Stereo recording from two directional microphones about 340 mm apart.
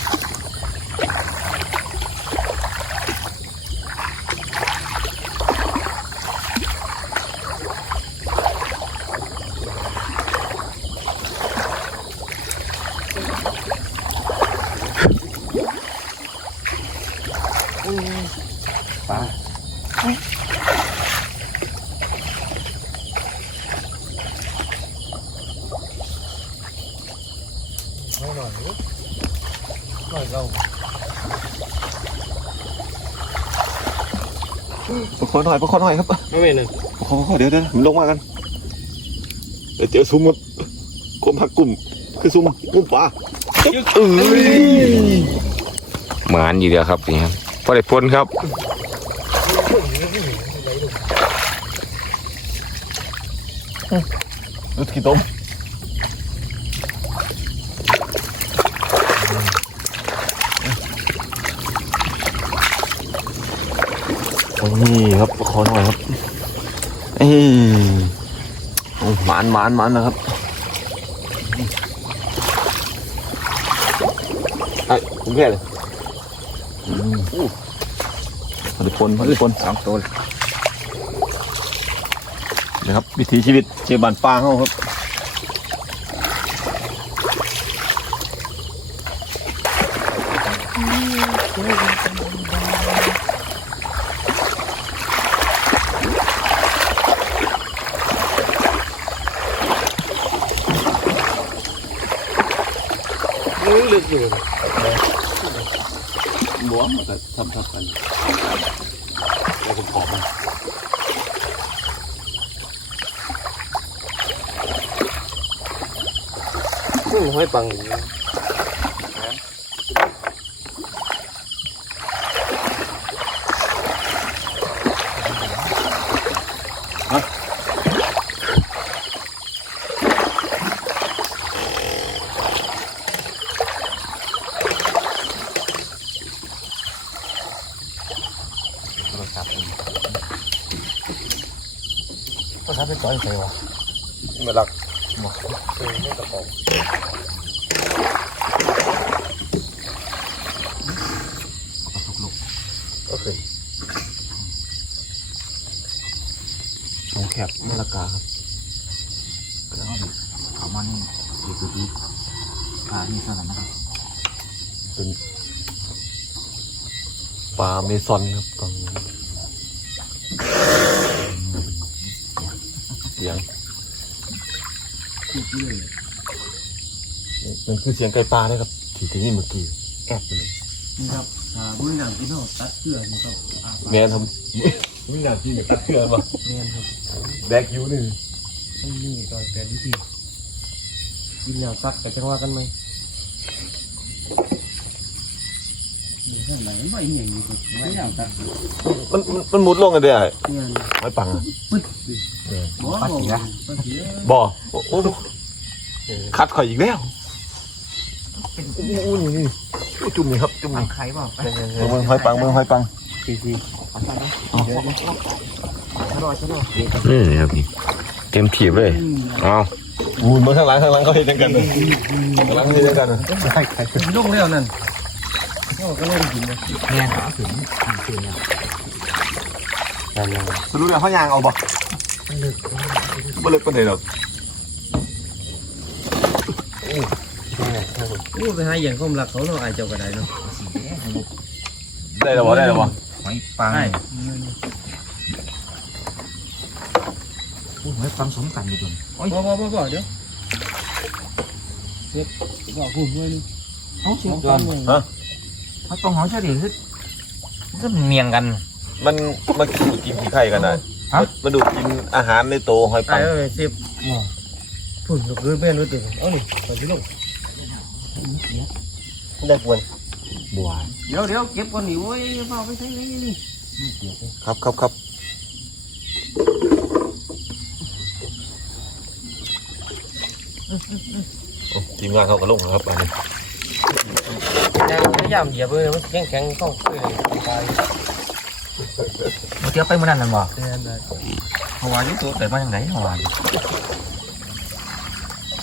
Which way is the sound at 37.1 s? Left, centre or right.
Right.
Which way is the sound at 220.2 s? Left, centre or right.
Centre.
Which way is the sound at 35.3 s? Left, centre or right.
Centre.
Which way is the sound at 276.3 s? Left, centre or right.
Centre.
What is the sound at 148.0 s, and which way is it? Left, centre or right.
Rowboat, centre.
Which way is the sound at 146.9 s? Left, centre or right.
Centre.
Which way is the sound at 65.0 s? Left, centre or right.
Centre.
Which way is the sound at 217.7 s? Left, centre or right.
Centre.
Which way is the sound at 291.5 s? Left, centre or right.
Centre.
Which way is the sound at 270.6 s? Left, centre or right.
Centre.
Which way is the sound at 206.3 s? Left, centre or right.
Centre.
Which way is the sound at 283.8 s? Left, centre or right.
Centre.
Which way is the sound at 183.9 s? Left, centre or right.
Centre.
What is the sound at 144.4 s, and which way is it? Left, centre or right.
Speech, centre.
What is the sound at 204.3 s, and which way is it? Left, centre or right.
Cricket, centre.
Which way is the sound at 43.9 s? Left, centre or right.
Centre.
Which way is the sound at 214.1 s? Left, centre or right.
Centre.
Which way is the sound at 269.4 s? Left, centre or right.
Centre.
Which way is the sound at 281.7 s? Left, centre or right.
Centre.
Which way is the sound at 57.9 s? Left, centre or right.
Centre.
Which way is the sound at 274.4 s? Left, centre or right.
Centre.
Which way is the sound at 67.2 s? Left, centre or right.
Centre.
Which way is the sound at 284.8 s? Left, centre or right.
Centre.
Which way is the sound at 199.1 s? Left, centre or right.
Centre.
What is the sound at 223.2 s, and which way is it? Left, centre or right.
Speech, centre.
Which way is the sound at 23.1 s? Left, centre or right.
Right.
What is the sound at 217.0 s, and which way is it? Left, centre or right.
Speech, centre.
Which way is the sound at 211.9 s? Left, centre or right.
Centre.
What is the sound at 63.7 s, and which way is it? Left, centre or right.
Boat, centre.